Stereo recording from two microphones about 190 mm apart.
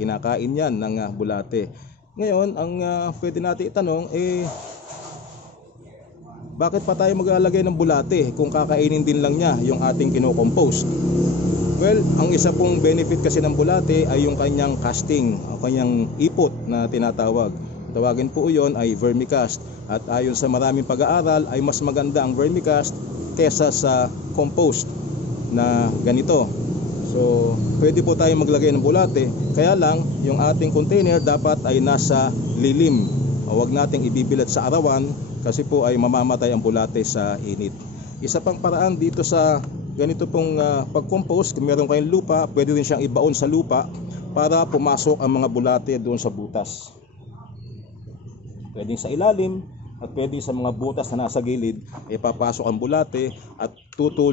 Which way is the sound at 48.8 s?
30° left (ahead or behind).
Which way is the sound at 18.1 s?
55° left (ahead or behind).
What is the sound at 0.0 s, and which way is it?
Speech, 60° left (ahead or behind).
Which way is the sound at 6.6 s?
55° left (ahead or behind).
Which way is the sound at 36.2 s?
60° left (ahead or behind).